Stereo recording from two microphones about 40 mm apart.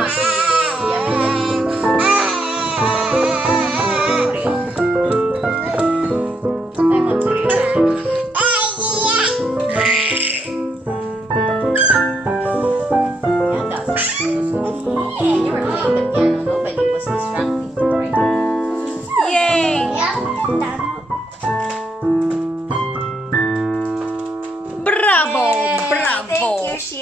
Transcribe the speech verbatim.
Bravo! Bravo! Thank you,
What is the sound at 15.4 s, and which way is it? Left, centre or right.
Speech, right.